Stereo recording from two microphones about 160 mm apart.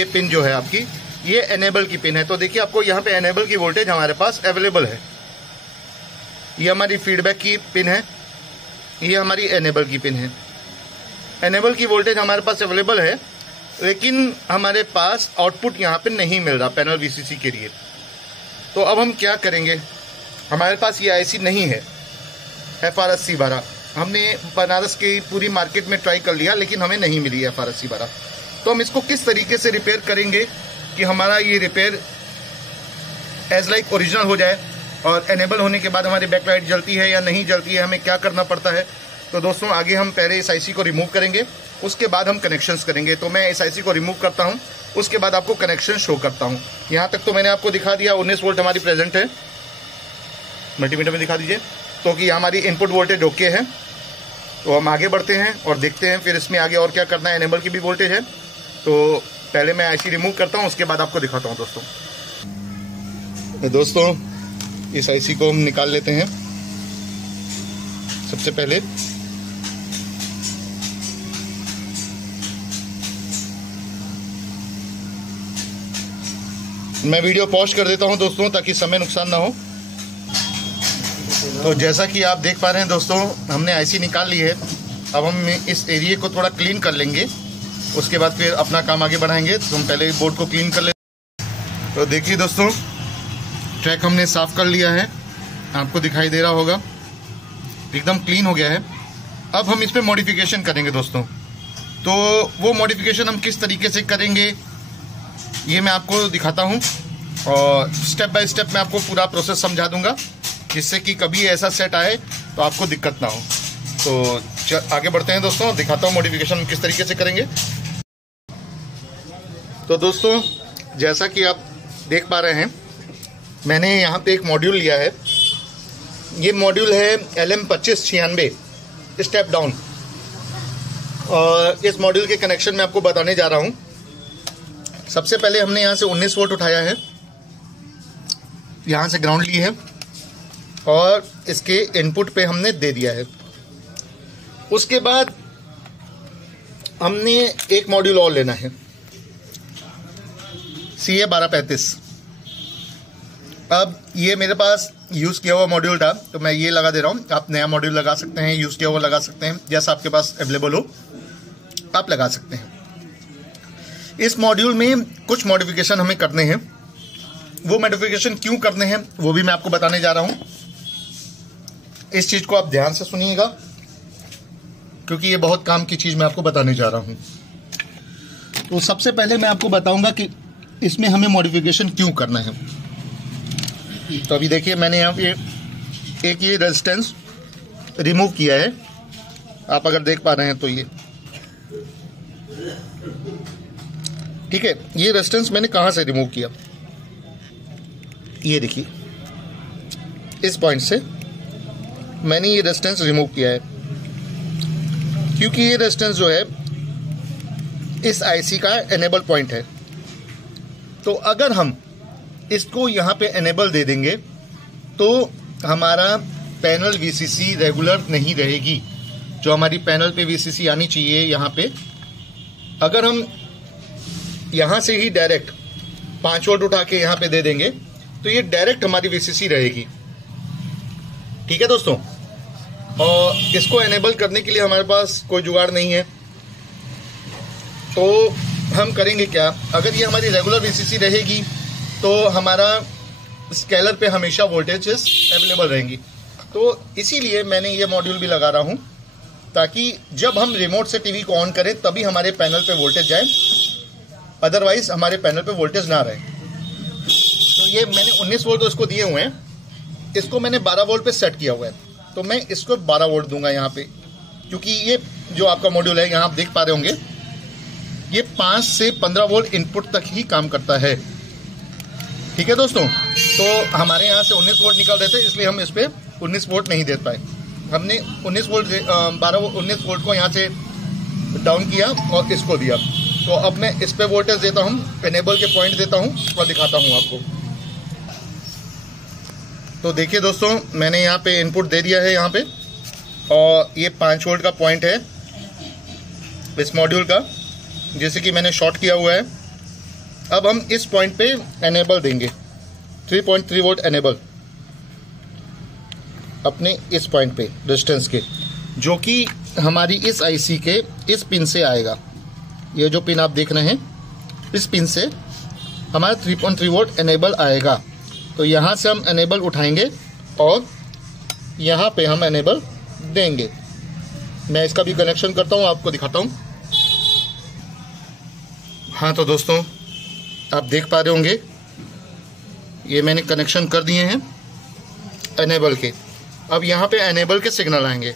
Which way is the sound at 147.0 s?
15° left (ahead or behind).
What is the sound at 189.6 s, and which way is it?
A man's voice, 15° left (ahead or behind).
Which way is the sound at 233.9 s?
15° left (ahead or behind).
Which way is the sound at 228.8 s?
15° left (ahead or behind).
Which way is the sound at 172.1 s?
Centre (ahead or behind).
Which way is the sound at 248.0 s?
10° left (ahead or behind).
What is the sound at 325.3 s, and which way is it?
A man's voice, centre (ahead or behind).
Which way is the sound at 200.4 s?
Centre (ahead or behind).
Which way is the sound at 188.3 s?
20° left (ahead or behind).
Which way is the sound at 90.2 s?
Centre (ahead or behind).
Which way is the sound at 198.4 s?
15° left (ahead or behind).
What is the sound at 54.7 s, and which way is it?
Speech, 15° right (ahead or behind).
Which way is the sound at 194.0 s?
15° left (ahead or behind).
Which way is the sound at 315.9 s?
Centre (ahead or behind).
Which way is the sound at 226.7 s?
15° left (ahead or behind).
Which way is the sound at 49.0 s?
25° right (ahead or behind).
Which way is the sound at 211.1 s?
20° left (ahead or behind).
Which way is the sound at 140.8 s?
5° left (ahead or behind).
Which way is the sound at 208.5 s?
20° left (ahead or behind).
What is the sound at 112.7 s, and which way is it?
Speech, centre (ahead or behind).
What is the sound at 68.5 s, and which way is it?
Speech, 45° right (ahead or behind).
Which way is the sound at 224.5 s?
15° left (ahead or behind).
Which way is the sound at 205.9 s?
20° left (ahead or behind).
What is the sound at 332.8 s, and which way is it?
A man's voice, centre (ahead or behind).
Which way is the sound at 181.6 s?
40° left (ahead or behind).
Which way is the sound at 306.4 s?
10° left (ahead or behind).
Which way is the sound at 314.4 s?
Centre (ahead or behind).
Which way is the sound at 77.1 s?
55° right (ahead or behind).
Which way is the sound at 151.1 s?
Centre (ahead or behind).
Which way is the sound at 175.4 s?
25° left (ahead or behind).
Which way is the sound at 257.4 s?
Centre (ahead or behind).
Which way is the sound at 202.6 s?
Centre (ahead or behind).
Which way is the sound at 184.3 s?
15° left (ahead or behind).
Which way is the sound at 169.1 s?
15° left (ahead or behind).